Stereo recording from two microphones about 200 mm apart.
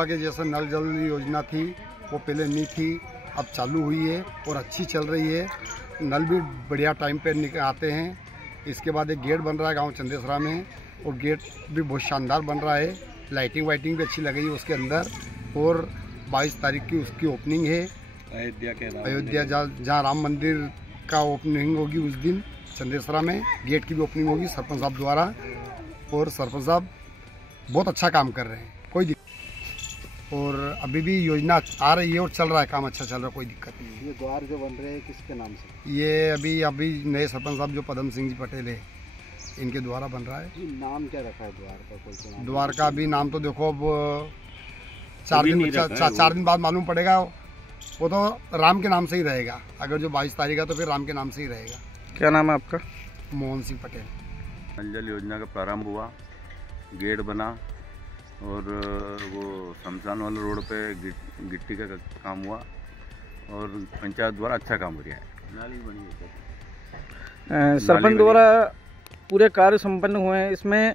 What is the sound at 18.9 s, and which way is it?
Speech, 10° right (ahead or behind).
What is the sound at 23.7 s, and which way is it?
Speech, 10° right (ahead or behind).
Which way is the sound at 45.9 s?
10° right (ahead or behind).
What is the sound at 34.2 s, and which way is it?
Speech, 30° left (ahead or behind).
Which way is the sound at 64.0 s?
15° right (ahead or behind).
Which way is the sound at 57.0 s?
15° right (ahead or behind).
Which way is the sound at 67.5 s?
5° right (ahead or behind).